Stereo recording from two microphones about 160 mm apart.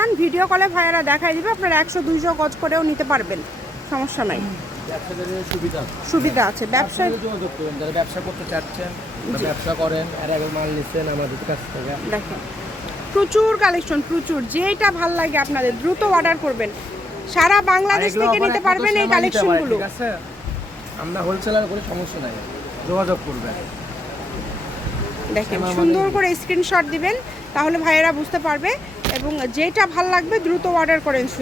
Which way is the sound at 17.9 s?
20° right (ahead or behind).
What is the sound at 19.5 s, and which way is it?
Speech, 15° right (ahead or behind).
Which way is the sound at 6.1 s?
15° right (ahead or behind).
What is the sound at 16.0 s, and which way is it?
Speech, 5° right (ahead or behind).